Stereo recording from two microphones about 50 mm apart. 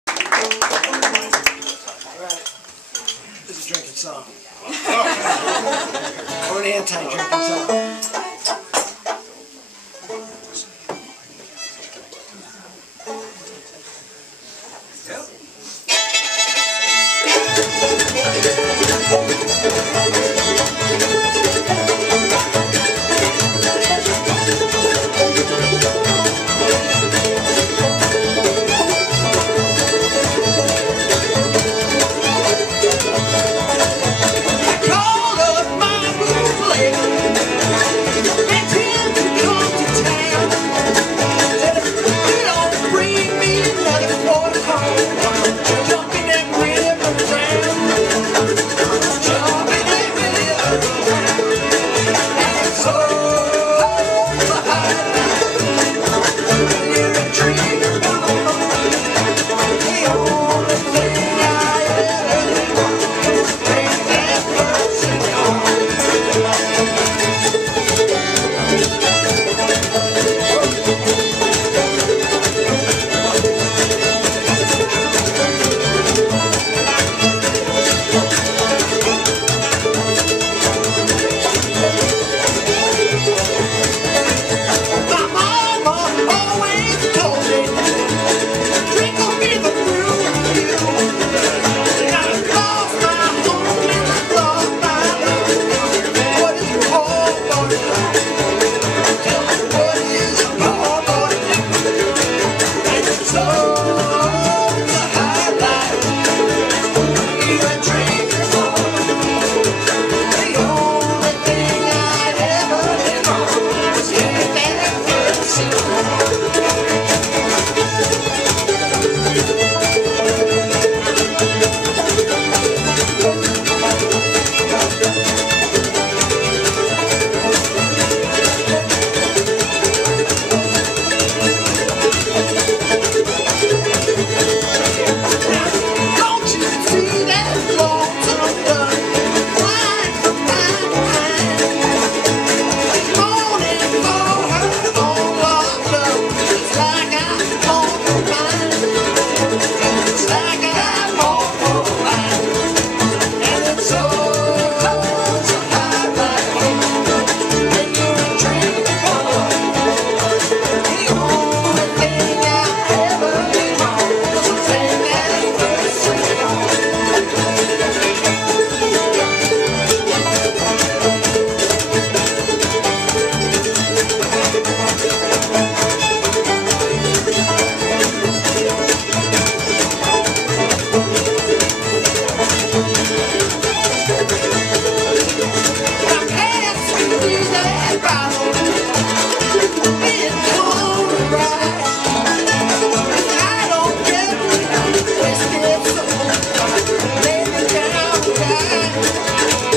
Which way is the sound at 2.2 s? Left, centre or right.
Right.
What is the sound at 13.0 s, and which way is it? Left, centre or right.
Music, centre.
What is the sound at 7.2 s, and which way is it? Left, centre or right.
Music, centre.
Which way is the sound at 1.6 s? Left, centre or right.
Right.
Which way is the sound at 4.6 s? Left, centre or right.
Centre.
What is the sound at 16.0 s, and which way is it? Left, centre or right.
Music, centre.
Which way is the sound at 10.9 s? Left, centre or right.
Centre.